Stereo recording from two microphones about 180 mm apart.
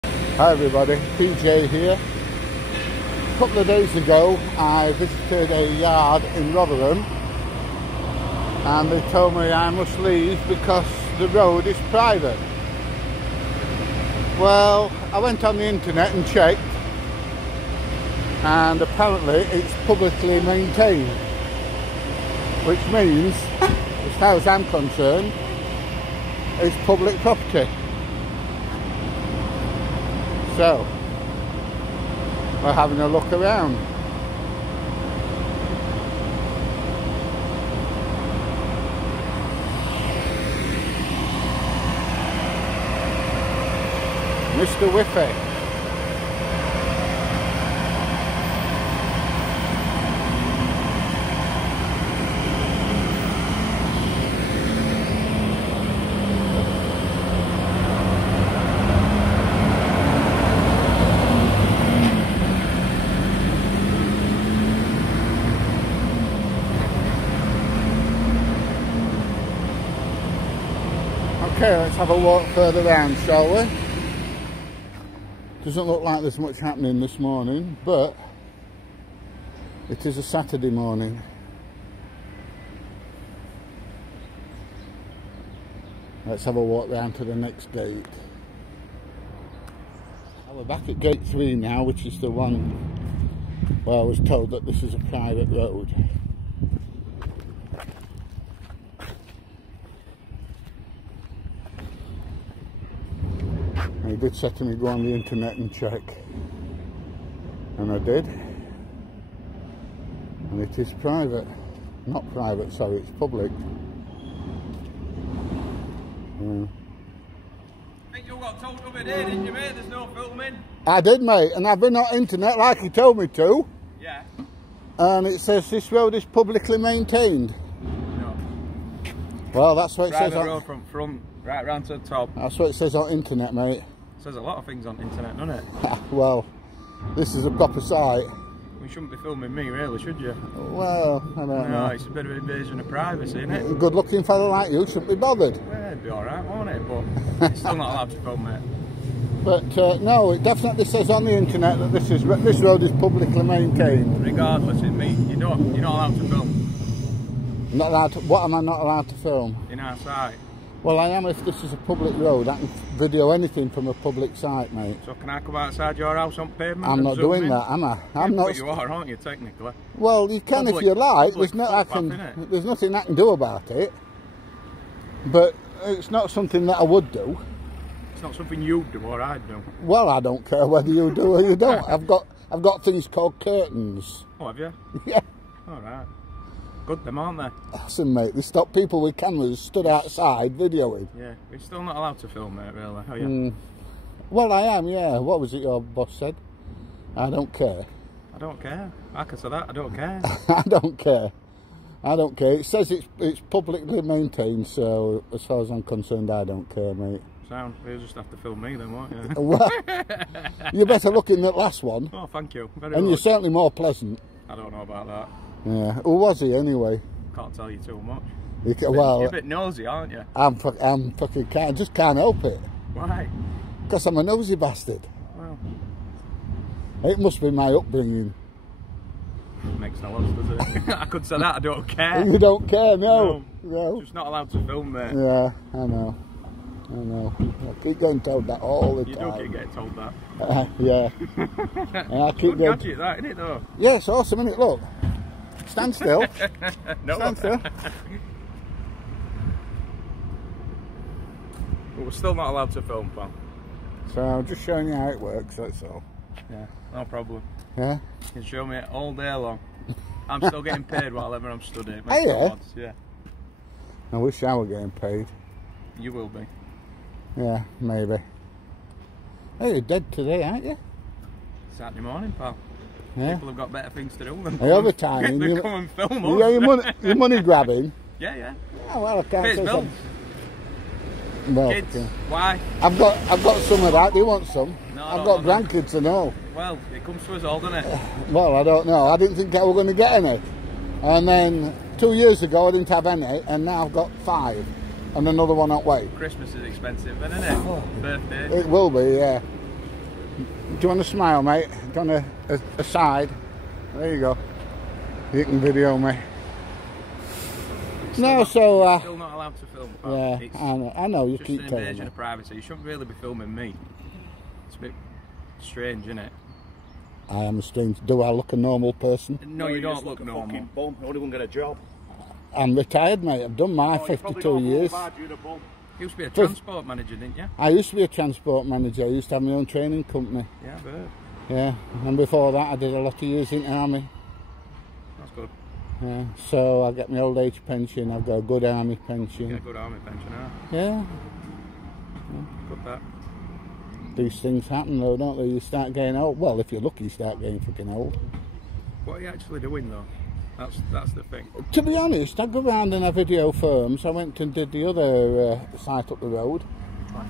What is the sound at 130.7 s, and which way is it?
Speech, 5° left (ahead or behind).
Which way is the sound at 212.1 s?
5° left (ahead or behind).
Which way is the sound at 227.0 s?
30° left (ahead or behind).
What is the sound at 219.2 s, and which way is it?
Speech, 5° left (ahead or behind).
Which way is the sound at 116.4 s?
20° left (ahead or behind).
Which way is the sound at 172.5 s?
20° left (ahead or behind).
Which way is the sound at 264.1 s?
15° left (ahead or behind).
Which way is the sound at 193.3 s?
30° left (ahead or behind).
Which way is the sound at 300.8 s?
5° right (ahead or behind).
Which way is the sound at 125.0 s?
20° left (ahead or behind).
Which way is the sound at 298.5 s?
20° left (ahead or behind).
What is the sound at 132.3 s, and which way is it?
A man's voice, 30° left (ahead or behind).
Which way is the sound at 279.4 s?
10° left (ahead or behind).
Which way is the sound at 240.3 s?
25° left (ahead or behind).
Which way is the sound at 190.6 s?
30° left (ahead or behind).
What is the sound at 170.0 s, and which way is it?
Speech, 20° left (ahead or behind).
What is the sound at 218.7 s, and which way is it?
A man's voice, 25° left (ahead or behind).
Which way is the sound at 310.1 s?
35° left (ahead or behind).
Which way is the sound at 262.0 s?
25° left (ahead or behind).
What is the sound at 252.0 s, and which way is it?
Speech, 5° left (ahead or behind).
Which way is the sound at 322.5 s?
35° left (ahead or behind).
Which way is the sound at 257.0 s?
Centre (ahead or behind).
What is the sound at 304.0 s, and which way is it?
A man's voice, 10° right (ahead or behind).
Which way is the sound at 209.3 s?
20° left (ahead or behind).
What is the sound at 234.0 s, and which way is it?
Speech, 10° left (ahead or behind).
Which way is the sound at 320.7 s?
90° left.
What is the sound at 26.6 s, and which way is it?
Speech, 15° left (ahead or behind).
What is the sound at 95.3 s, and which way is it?
Speech, 40° left (ahead or behind).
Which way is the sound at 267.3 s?
20° left (ahead or behind).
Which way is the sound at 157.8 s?
25° left (ahead or behind).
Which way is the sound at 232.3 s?
30° left (ahead or behind).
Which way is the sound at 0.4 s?
15° left (ahead or behind).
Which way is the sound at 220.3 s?
15° left (ahead or behind).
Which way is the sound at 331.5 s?
35° left (ahead or behind).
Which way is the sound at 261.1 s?
5° left (ahead or behind).